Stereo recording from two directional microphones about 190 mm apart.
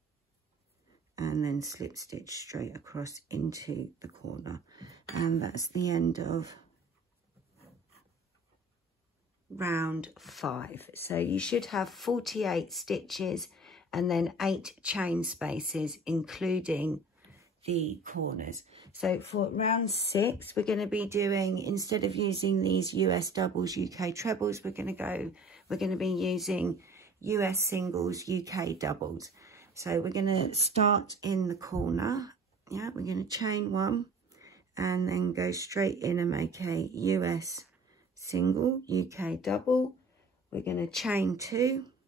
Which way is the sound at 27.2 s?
15° right (ahead or behind).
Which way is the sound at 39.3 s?
Centre (ahead or behind).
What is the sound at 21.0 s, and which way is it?
Speech, 15° right (ahead or behind).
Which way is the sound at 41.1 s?
15° right (ahead or behind).